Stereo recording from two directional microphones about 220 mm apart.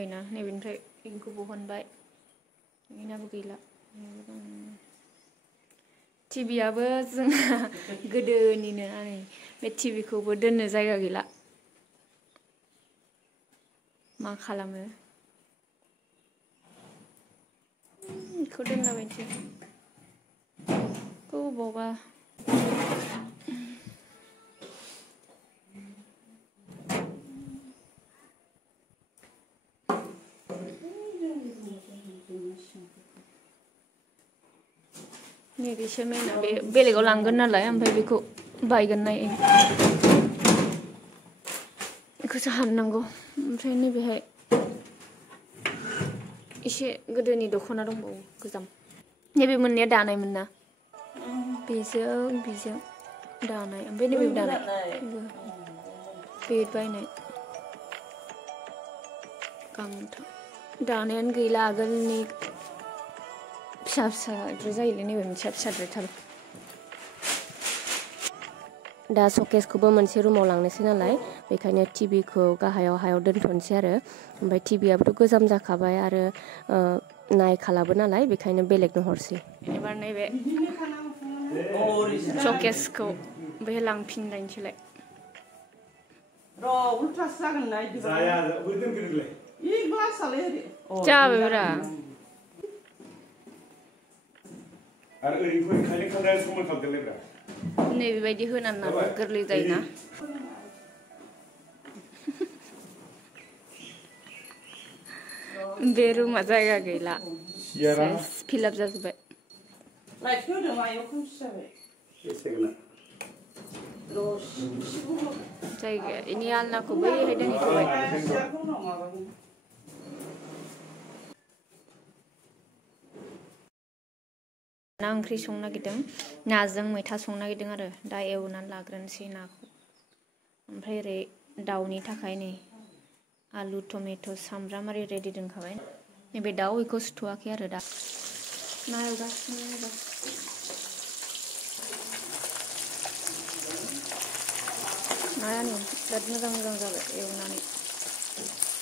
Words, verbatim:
ना नैबेनिफ्राय पिंकखौ बहनबाय बेनाबो गैला टिभियाबो जोंहा गोदोनिनो नै बे टिभिखौबो दोननो जायगा गैला मा खालामो बेखौ दोनलाबायनोसै बबावबा नैबेसो मेना बे बेलेगाव लांगोन नालाय ओमफ्राय बेखौ बायगोननाय बेखौसो हाननांगौ ओमफ्राय नैबेहाय एसे गोदोनि दख'ना दंबावो गोजाम नैबे मोननाया दानायमोन ना बेजों बेजों दानाय ओमफ्राय नैबे दानाय बे बायनाय गांथाम दानायानो गैला आगोलनि फिसा फिसाद्राय जायोलै नैबे मोनसेया फिसाद्रायथार दा सकेसखौबो मोनसे रुमाव लांनोसै नालाय बेखायनो टिभिखौ गाहायाव हायाव दोनथ'नोसै आरो ओमफ्राय टिभियाबोथ' गोजाम जाखाबाय आरो नायखालाबो नालाय बेखायनो बेलेगनो हरसै एबार नैबे सकेसखौ बे लांफिनलायनोसैलाय र' उल्टासो जागोन ना इदि जाया बै दोनगोनलाय इ ग्लासालाय जाबायब्रा आरो ओरैफोर खालि खालि समान खालामदोलायब्रा नै बेबायदि होनानै गोरलै जायोना बे रुमा जायगा गैला फिलाप जाजोब्बाय लाइटखौ होदों मायाव खोमसि जाबाय जायगाया इनि आलनाखौ बैहाय दोनहैथ'बाय ना ओंख्रि संनो नागिरदों नाजों मैथा संनो नागिरदों आरो दा एवनानै लाग्रोनोसै नाखौ ओमफ्राय ओरै दाउनि थाखाय नै आलु टमेट' सामब्राम आरि रेडि दोनखाबाय नैबे दाउ बेखौ सुथ'वाखै आरो दा ना एवगासिनो नाया नै बिराद मोजां मोजां जाबाय एवनानै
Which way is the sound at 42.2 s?
10° left (ahead or behind).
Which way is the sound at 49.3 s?
10° left (ahead or behind).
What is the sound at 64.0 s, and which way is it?
Speech, 15° left (ahead or behind).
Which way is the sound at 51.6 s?
10° left (ahead or behind).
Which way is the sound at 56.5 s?
5° left (ahead or behind).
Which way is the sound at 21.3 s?
Centre (ahead or behind).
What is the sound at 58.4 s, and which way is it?
Music, 50° right (ahead or behind).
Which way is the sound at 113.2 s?
45° right (ahead or behind).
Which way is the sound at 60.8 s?
10° left (ahead or behind).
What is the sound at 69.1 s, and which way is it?
Speech, 45° right (ahead or behind).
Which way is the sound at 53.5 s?
10° left (ahead or behind).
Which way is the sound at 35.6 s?
5° left (ahead or behind).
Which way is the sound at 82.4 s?
5° left (ahead or behind).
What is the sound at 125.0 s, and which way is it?
A woman's voice, centre (ahead or behind).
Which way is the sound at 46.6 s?
10° left (ahead or behind).